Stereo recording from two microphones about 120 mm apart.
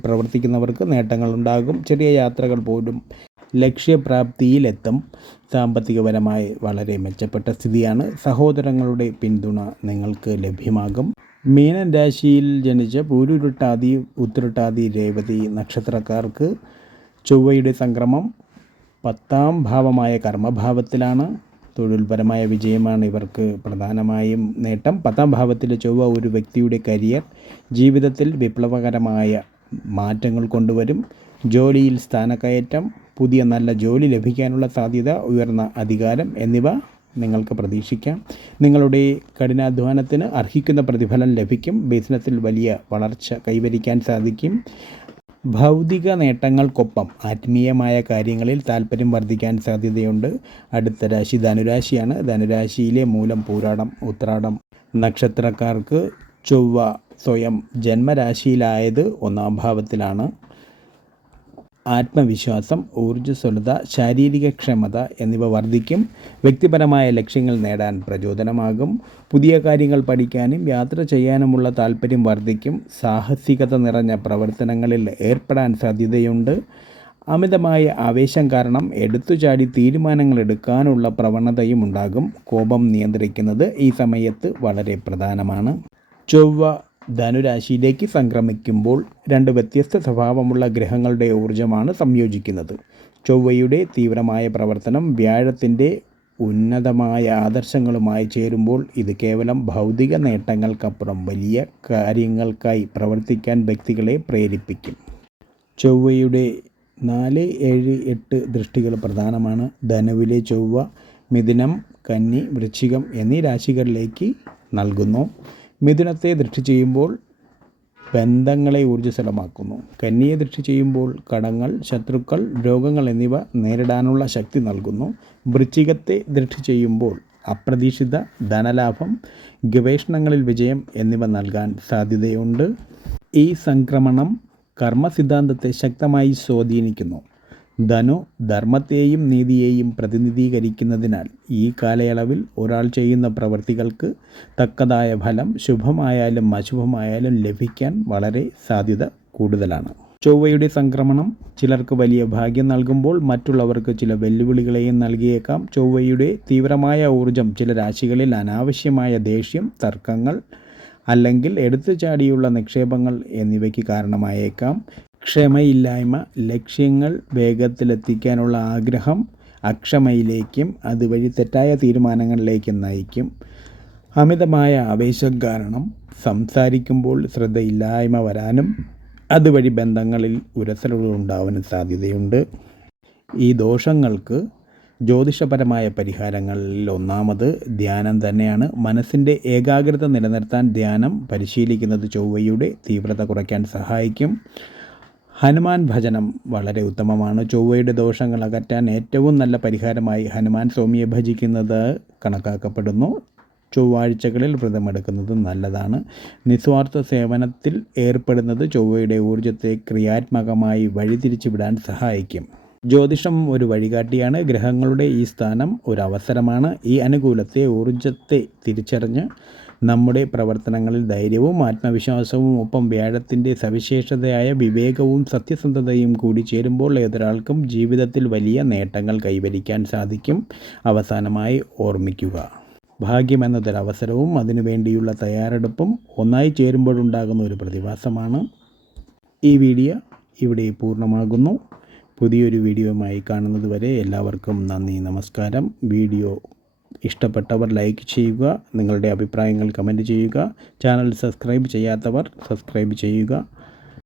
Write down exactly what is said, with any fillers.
പ്രവർത്തിക്കുന്നവർക്ക് നേട്ടങ്ങളുണ്ടാകും. ചെറിയ യാത്രകൾ പോലും ലക്ഷ്യപ്രാപ്തിയിലെത്തും. സാമ്പത്തികപരമായി വളരെ മെച്ചപ്പെട്ട സ്ഥിതിയാണ്. സഹോദരങ്ങളുടെ പിന്തുണ നിങ്ങൾക്ക് ലഭ്യമാകും. മീനൻ രാശിയിൽ ജനിച്ച പൂരുരുട്ടാതി, ഉത്രട്ടാതി, രേവതി നക്ഷത്രക്കാർക്ക് ചൊവ്വയുടെ സംക്രമം പത്താം ഭാവമായ കർമ്മഭാവത്തിലാണ്. തൊഴിൽപരമായ വിജയമാണ് ഇവർക്ക് പ്രധാനമായും നേട്ടം. പത്താം ഭാവത്തിലെ ചൊവ്വ ഒരു വ്യക്തിയുടെ കരിയർ ജീവിതത്തിൽ വിപ്ലവകരമായ മാറ്റങ്ങൾ കൊണ്ടുവരും. ജോലിയിൽ സ്ഥാനക്കയറ്റം, പുതിയ നല്ല ജോലി ലഭിക്കാനുള്ള സാധ്യത, ഉയർന്ന അധികാരം എന്നിവ നിങ്ങൾക്ക് പ്രതീക്ഷിക്കാം. നിങ്ങളുടെ കഠിനാധ്വാനത്തിന് അർഹിക്കുന്ന പ്രതിഫലം ലഭിക്കും. ബിസിനസ്സിൽ വലിയ വളർച്ച കൈവരിക്കാൻ സാധിക്കും. ഭൗതിക നേട്ടങ്ങൾക്കൊപ്പം ആത്മീയമായ കാര്യങ്ങളിൽ താല്പര്യം വർദ്ധിക്കാൻ സാധ്യതയുണ്ട്. അടുത്ത രാശി ധനുരാശിയാണ്. ധനുരാശിയിലെ മൂലം, പൂരാടം, ഉത്രാടം നക്ഷത്രക്കാർക്ക് ചൊവ്വ സ്വയം ജന്മരാശിയിലായത് ഒന്നാം ഭാവത്തിലാണ്. ആത്മവിശ്വാസം, ഊർജ്ജസ്വലത, ശാരീരിക ക്ഷമത എന്നിവ വർദ്ധിക്കും. വ്യക്തിപരമായ ലക്ഷ്യങ്ങൾ നേടാൻ പ്രചോദനമാകും. പുതിയ കാര്യങ്ങൾ പഠിക്കാനും യാത്ര ചെയ്യാനുമുള്ള താല്പര്യം വർദ്ധിക്കും. സാഹസികത നിറഞ്ഞ പ്രവർത്തനങ്ങളിൽ ഏർപ്പെടാൻ സാധ്യതയുണ്ട്. അമിതമായ ആവേശം കാരണം എടുത്തുചാടി തീരുമാനങ്ങൾ എടുക്കാനുള്ള പ്രവണതയും ഉണ്ടാകും. കോപം നിയന്ത്രിക്കുന്നത് ഈ സമയത്ത് വളരെ പ്രധാനമാണ്. ചൊവ്വ ധനുരാശിയിലേക്ക് സംക്രമിക്കുമ്പോൾ രണ്ട് വ്യത്യസ്ത സ്വഭാവമുള്ള ഗ്രഹങ്ങളുടെ ഊർജ്ജമാണ് സംയോജിക്കുന്നത്. ചൊവ്വയുടെ തീവ്രമായ പ്രവർത്തനം വ്യാഴത്തിൻ്റെ ഉന്നതമായ ആദർശങ്ങളുമായി ചേരുമ്പോൾ ഇത് കേവലം ഭൗതിക നേട്ടങ്ങൾക്കപ്പുറം വലിയ കാര്യങ്ങൾക്കായി പ്രവർത്തിക്കാൻ വ്യക്തികളെ പ്രേരിപ്പിക്കും. ചൊവ്വയുടെ നാല്, ഏഴ്, എട്ട് ദൃഷ്ടികൾ പ്രധാനമാണ്. ധനുവിലെ ചൊവ്വ മിഥുനം, കന്നി, വൃശ്ചികം എന്നീ രാശികളിലേക്ക് നൽകുന്നു. മിഥുനത്തെ ദൃഷ്ടി ചെയ്യുമ്പോൾ ബന്ധങ്ങളെ ഊർജ്ജസ്വലമാക്കുന്നു. കന്നിയെ ദൃഷ്ടി ചെയ്യുമ്പോൾ കടങ്ങൾ, ശത്രുക്കൾ, രോഗങ്ങൾ എന്നിവ നേരിടാനുള്ള ശക്തി നൽകുന്നു. വൃശ്ചികത്തെ ദൃഷ്ടി ചെയ്യുമ്പോൾ അപ്രതീക്ഷിത ധനലാഭം, ഗവേഷണങ്ങളിൽ വിജയം എന്നിവ നൽകാൻ സാധ്യതയുണ്ട്. ഈ സംക്രമണം കർമ്മസിദ്ധാന്തത്തെ ശക്തമായി സ്വാധീനിക്കുന്നു. ധനു ധർമ്മത്തെയും നീതിയെയും പ്രതിനിധീകരിക്കുന്നതിനാൽ ഈ കാലയളവിൽ ഒരാൾ ചെയ്യുന്ന പ്രവൃത്തികൾക്ക് തക്കതായ ഫലം ശുഭമായാലും അശുഭമായാലും ലഭിക്കാൻ വളരെ സാധ്യത കൂടുതലാണ്. ചൊവ്വയുടെ സംക്രമണം ചിലർക്ക് വലിയ ഭാഗ്യം നൽകുമ്പോൾ മറ്റുള്ളവർക്ക് ചില വെല്ലുവിളികളെയും നൽകിയേക്കാം. ചൊവ്വയുടെ തീവ്രമായ ഊർജം ചില രാശികളിൽ അനാവശ്യമായ ദേഷ്യം, തർക്കങ്ങൾ അല്ലെങ്കിൽ എടുത്തുചാടിയുള്ള നിക്ഷേപങ്ങൾ എന്നിവയ്ക്ക് കാരണമായേക്കാം. ക്ഷമയില്ലായ്മ, ലക്ഷ്യങ്ങൾ വേഗത്തിലെത്തിക്കാനുള്ള ആഗ്രഹം അക്ഷമയിലേക്കും അതുവഴി തെറ്റായ തീരുമാനങ്ങളിലേക്കും നയിക്കും. അമിതമായ ആവേശം കാരണം സംസാരിക്കുമ്പോൾ ശ്രദ്ധയില്ലായ്മ വരാനും അതുവഴി ബന്ധങ്ങളിൽ ഉരസലുകൾ ഉണ്ടാവാനും സാധ്യതയുണ്ട്. ഈ ദോഷങ്ങൾക്ക് ജ്യോതിഷപരമായ പരിഹാരങ്ങളിൽ ഒന്നാമത് ധ്യാനം തന്നെയാണ്. മനസ്സിൻ്റെ ഏകാഗ്രത നിലനിർത്താൻ ധ്യാനം പരിശീലിക്കുന്നത് ചൊവ്വയുടെ തീവ്രത കുറയ്ക്കാൻ സഹായിക്കും. ഹനുമാൻ ഭജനം വളരെ ഉത്തമമാണ്. ചൊവ്വയുടെ ദോഷങ്ങൾ അകറ്റാൻ ഏറ്റവും നല്ല പരിഹാരമായി ഹനുമാൻ സ്വാമിയെ ഭജിക്കുന്നത് കണക്കാക്കപ്പെടുന്നു. ചൊവ്വാഴ്ചകളിൽ വ്രതമെടുക്കുന്നത് നല്ലതാണ്. നിസ്വാർത്ഥ സേവനത്തിൽ ഏർപ്പെടുന്നത് ചൊവ്വയുടെ ഊർജ്ജത്തെ ക്രിയാത്മകമായി വഴിതിരിച്ചു വിടാൻ സഹായിക്കും. ജ്യോതിഷം ഒരു വഴികാട്ടിയാണ്. ഗ്രഹങ്ങളുടെ ഈ സ്ഥാനം ഒരു അവസരമാണ്. ഈ അനുകൂലത്തെ ഊർജ്ജത്തെ തിരിച്ചറിഞ്ഞ് നമ്മുടെ പ്രവർത്തനങ്ങളിൽ ധൈര്യവും ആത്മവിശ്വാസവും ഒപ്പം വ്യാഴത്തിൻ്റെ സവിശേഷതയായ വിവേകവും സത്യസന്ധതയും കൂടി ചേരുമ്പോൾ ഏതൊരാൾക്കും ജീവിതത്തിൽ വലിയ നേട്ടങ്ങൾ കൈവരിക്കാൻ സാധിക്കും. അവസാനമായി ഓർമ്മിക്കുക, ഭാഗ്യമെന്നതൊരവസരവും അതിനുവേണ്ടിയുള്ള തയ്യാറെടുപ്പും ഒന്നായി ചേരുമ്പോഴുണ്ടാകുന്ന ഒരു പ്രതിഭാസമാണ്. ഈ വീഡിയോ ഇവിടെ പൂർണ്ണമാകുന്നു. പുതിയൊരു വീഡിയോയുമായി കാണുന്നത് വരെ എല്ലാവർക്കും നന്ദി, നമസ്കാരം. വീഡിയോ ഇഷ്ടപ്പെട്ടവർ ലൈക്ക് ചെയ്യുക, നിങ്ങളുടെ അഭിപ്രായങ്ങൾ കമൻറ്റ് ചെയ്യുക. ചാനൽ സബ്സ്ക്രൈബ് ചെയ്യാത്തവർ സബ്സ്ക്രൈബ് ചെയ്യുക.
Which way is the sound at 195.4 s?
50° right (ahead or behind).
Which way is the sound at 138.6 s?
45° right (ahead or behind).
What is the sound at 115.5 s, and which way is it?
Speech, 40° right (ahead or behind).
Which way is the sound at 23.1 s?
45° right (ahead or behind).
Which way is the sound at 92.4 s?
40° right (ahead or behind).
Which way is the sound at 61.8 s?
45° right (ahead or behind).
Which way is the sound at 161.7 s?
45° right (ahead or behind).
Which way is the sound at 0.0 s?
45° right (ahead or behind).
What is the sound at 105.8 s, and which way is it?
Speech, 45° right (ahead or behind).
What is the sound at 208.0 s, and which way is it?
Speech, 45° right (ahead or behind).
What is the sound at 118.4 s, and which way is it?
Speech, 45° right (ahead or behind).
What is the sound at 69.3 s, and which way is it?
Speech, 40° right (ahead or behind).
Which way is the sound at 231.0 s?
45° right (ahead or behind).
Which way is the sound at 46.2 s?
45° right (ahead or behind).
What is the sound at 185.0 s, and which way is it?
Speech, 40° right (ahead or behind).